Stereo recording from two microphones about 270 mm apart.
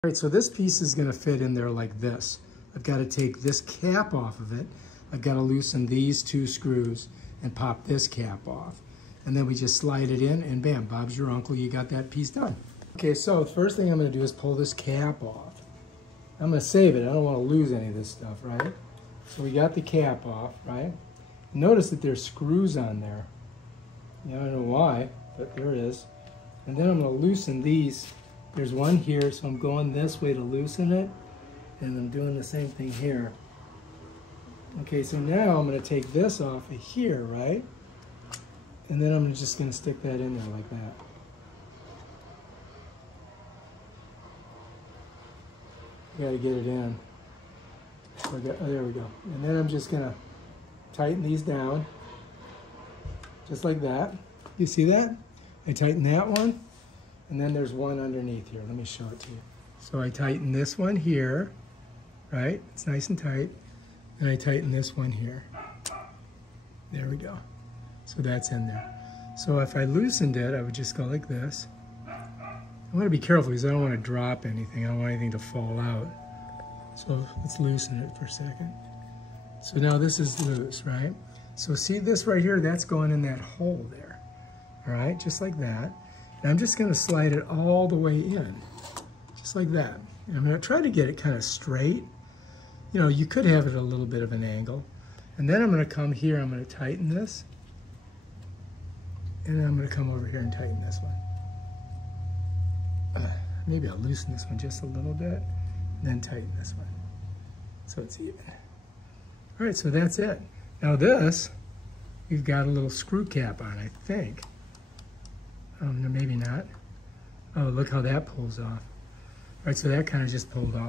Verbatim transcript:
All right, so this piece is gonna fit in there like this. I've got to take this cap off of it. I've got to loosen these two screws and pop this cap off. And then we just slide it in and bam, Bob's your uncle, you got that piece done. Okay, so the first thing I'm gonna do is pull this cap off. I'm gonna save it, I don't wanna lose any of this stuff, right? So we got the cap off, right? Notice that there's screws on there. Yeah, I don't know why, but there is. And then I'm gonna loosen these. There's one here, so I'm going this way to loosen it. And I'm doing the same thing here. Okay, so now I'm gonna take this off of here, right? And then I'm just gonna stick that in there like that. Gotta get it in. Oh, there we go. And then I'm just gonna tighten these down, just like that. You see that? I tighten that one, and then there's one underneath here. Let me show it to you. So I tighten this one here, right? It's nice and tight. And I tighten this one here. There we go. So that's in there. So if I loosened it, I would just go like this. I want to be careful because I don't want to drop anything. I don't want anything to fall out. So let's loosen it for a second. So now this is loose, right? So see this right here? That's going in that hole there. All right, just like that. And I'm just going to slide it all the way in, just like that. And I'm going to try to get it kind of straight. You know, you could have it a little bit of an angle. And then I'm going to come here, I'm going to tighten this. And then I'm going to come over here and tighten this one. Uh, maybe I'll loosen this one just a little bit, and then tighten this one. So it's even. All right, so that's it. Now this, we've got a little screw cap on, I think. Um, no, maybe not. Oh, look how that pulls off. All right, so that kind of just pulled off.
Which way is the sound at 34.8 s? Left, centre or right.
Left.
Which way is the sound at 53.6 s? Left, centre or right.
Centre.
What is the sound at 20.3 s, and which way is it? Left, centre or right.
Speech, left.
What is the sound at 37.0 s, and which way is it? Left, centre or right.
Speech, left.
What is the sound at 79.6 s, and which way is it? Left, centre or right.
Speech, left.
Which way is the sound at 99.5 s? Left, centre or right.
Centre.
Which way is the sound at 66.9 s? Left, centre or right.
Centre.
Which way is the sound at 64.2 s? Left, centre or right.
Centre.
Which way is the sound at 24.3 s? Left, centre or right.
Left.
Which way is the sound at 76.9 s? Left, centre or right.
Left.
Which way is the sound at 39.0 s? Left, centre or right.
Left.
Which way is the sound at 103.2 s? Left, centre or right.
Centre.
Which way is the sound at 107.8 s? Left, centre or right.
Centre.